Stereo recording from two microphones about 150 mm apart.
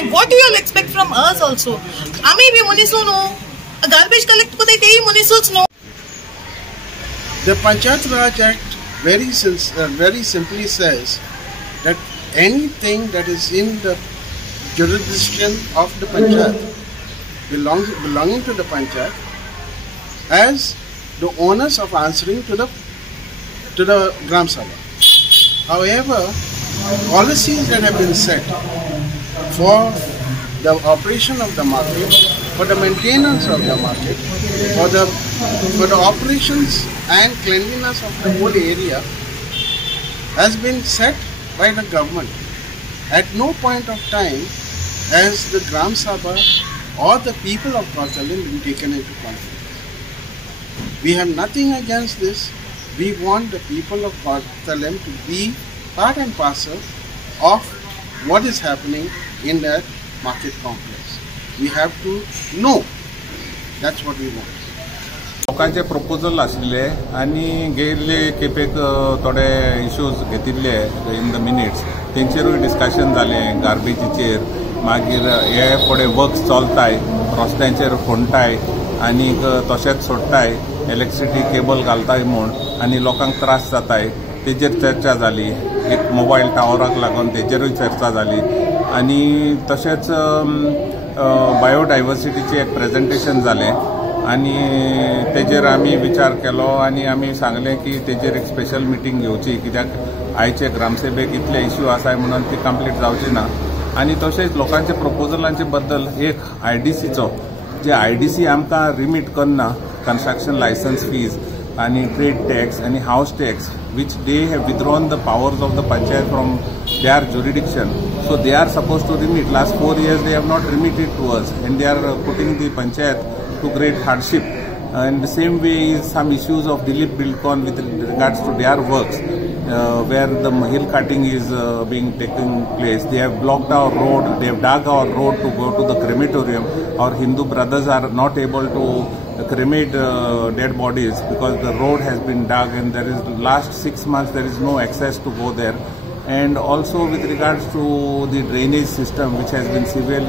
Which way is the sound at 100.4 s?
15° left (ahead or behind).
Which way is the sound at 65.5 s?
15° left (ahead or behind).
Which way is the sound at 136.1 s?
25° left (ahead or behind).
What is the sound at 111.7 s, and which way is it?
A man's voice, 20° left (ahead or behind).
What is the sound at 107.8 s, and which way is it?
A man's voice, 20° left (ahead or behind).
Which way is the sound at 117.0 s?
20° left (ahead or behind).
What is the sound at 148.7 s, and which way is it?
Speech, 20° left (ahead or behind).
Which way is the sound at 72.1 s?
20° left (ahead or behind).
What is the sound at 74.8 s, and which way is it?
Speech, 20° left (ahead or behind).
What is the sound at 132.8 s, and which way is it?
Speech, 20° left (ahead or behind).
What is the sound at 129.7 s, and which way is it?
Speech, 20° left (ahead or behind).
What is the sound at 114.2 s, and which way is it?
A man's voice, 20° left (ahead or behind).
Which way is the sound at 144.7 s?
20° left (ahead or behind).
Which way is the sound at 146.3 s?
20° left (ahead or behind).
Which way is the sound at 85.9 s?
20° left (ahead or behind).